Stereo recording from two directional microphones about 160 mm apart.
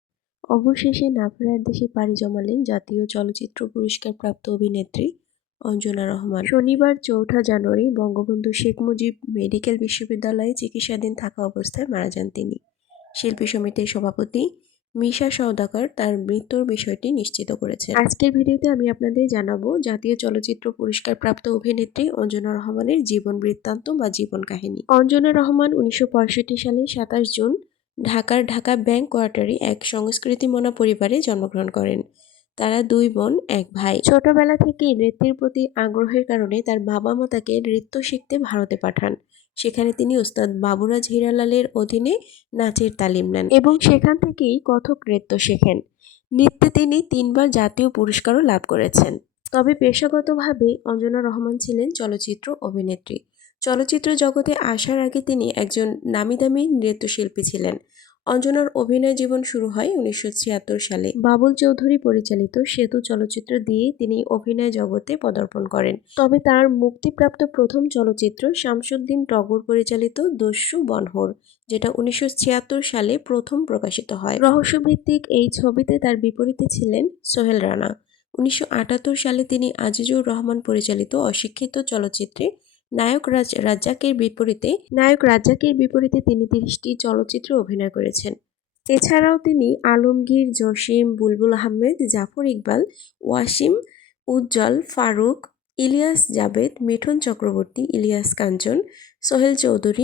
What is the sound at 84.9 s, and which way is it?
Speech, 60° left (ahead or behind).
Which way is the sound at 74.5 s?
50° left (ahead or behind).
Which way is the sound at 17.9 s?
45° left (ahead or behind).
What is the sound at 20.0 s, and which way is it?
Speech, 35° left (ahead or behind).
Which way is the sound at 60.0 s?
25° left (ahead or behind).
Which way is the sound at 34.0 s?
55° left (ahead or behind).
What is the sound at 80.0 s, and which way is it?
Speech, 35° left (ahead or behind).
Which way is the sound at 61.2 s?
50° left (ahead or behind).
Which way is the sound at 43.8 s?
60° left (ahead or behind).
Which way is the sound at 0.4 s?
50° left (ahead or behind).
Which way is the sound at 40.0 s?
40° left (ahead or behind).